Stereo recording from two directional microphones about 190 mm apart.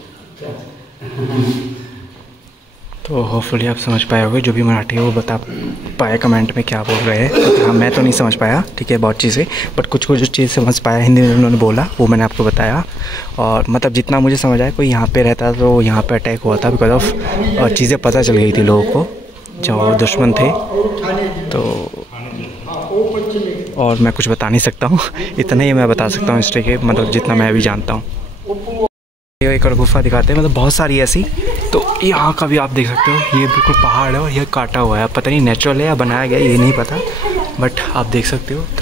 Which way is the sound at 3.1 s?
20° left (ahead or behind).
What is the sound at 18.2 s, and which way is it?
A man's voice, 20° left (ahead or behind).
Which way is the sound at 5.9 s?
20° left (ahead or behind).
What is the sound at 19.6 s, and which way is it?
Speech, 15° left (ahead or behind).